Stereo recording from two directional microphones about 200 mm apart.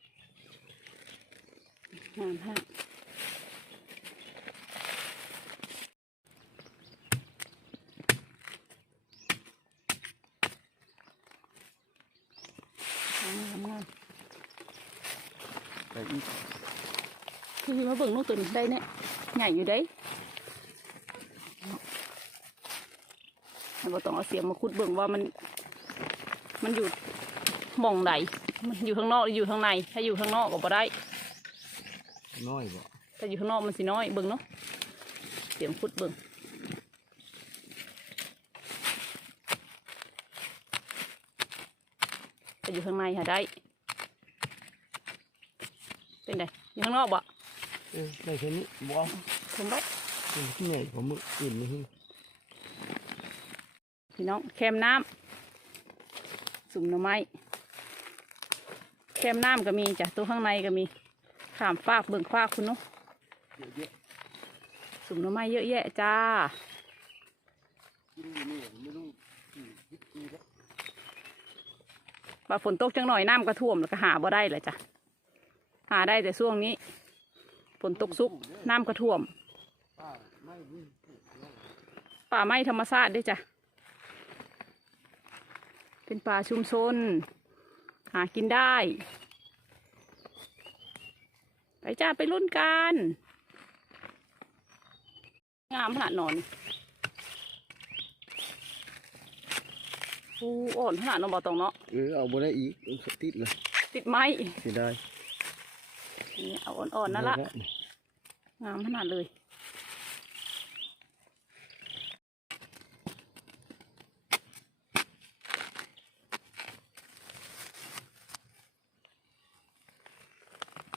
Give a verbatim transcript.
งามฮะคือมาเบิ่งลูกตัวนี้ได้เนี่ยใหญ่อยู่ได้เราต้องเอาเสียงมาคุดเบิ่งว่ามันมันอยู่มองไหนมันอยู่ข้างนอกหรืออยู่ข้างในถ้าอยู่ข้างนอกก็บ่ได้น้อยบ่ถ้าอยู่ข้างนอกมันสิน้อยเบิ่งเนาะเสียงคุดเบิ่งถ้าอยู่ข้างในหาได้เป็นไงอยู่ข้างนอกบ่เออได้แค่นี้บ่ทำได้ที่ไหนผมมึงอิ่มนี่พี่น้องแคมน้ำสุ่มหน่อไม้แคมน้ำก็มีจ้ะตัวข้างในก็มีขามฟากเบิ่งฟากคุณเนาะสุ่มหน่อไม้เยอะแยะจ้าพอฝนตกจังหน่อยน้ำก็ท่วมแล้วก็หาบ่ได้เลยจ้ะหาได้แต่ช่วงนี้ฝนตกซุกน้ำก็ท่วมป่าไม้ธรรมชาติด้วยจ้ะเป็นป่าชุมชนหากินได้ไปจ้าไปลุ้นกันงามขนาดนอนปูอ่อนขนาดนอนบ่ตรงเนาะเออเอาบ่ได้อีกติดเลยติดไม้ติดได้นี่เอาอ่อนๆนั่นละงามขนาดเลย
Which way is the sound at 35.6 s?
Centre (ahead or behind).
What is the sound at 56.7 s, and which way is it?
Speech, 10° right (ahead or behind).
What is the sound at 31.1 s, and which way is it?
Wild animals, 45° left (ahead or behind).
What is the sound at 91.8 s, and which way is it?
Speech, 5° right (ahead or behind).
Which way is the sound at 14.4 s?
10° left (ahead or behind).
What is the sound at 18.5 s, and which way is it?
Speech, 15° right (ahead or behind).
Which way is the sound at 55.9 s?
25° left (ahead or behind).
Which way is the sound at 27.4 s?
25° left (ahead or behind).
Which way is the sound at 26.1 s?
15° left (ahead or behind).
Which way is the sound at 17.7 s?
20° right (ahead or behind).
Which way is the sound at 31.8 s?
45° left (ahead or behind).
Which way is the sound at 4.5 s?
60° right (ahead or behind).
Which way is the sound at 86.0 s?
15° right (ahead or behind).